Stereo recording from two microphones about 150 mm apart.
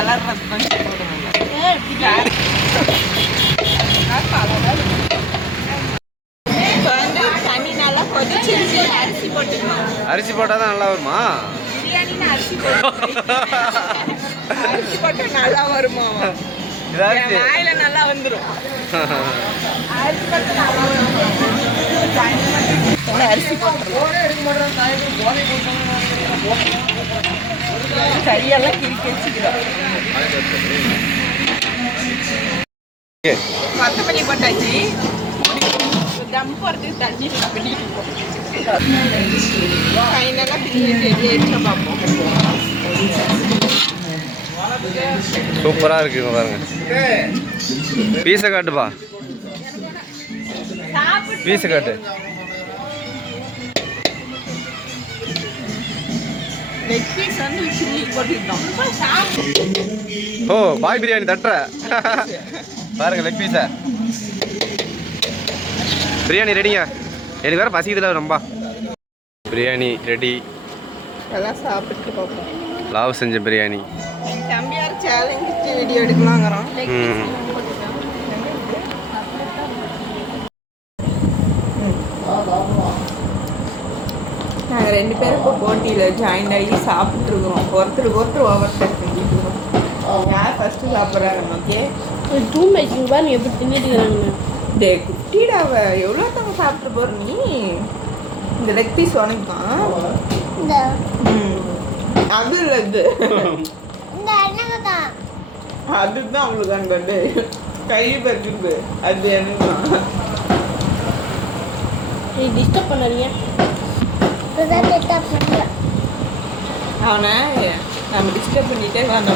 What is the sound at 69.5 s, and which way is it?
Speech, 5° right (ahead or behind).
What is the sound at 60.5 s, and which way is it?
Speech, 5° right (ahead or behind).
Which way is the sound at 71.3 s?
10° left (ahead or behind).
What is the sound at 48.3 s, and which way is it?
Speech, 5° left (ahead or behind).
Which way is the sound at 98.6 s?
30° right (ahead or behind).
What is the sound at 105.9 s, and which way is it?
A man's voice, 30° right (ahead or behind).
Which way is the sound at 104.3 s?
25° right (ahead or behind).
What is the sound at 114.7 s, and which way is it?
A man's voice, 30° right (ahead or behind).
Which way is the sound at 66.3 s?
5° left (ahead or behind).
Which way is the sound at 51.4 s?
10° right (ahead or behind).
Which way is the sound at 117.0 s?
30° right (ahead or behind).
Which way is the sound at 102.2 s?
35° right (ahead or behind).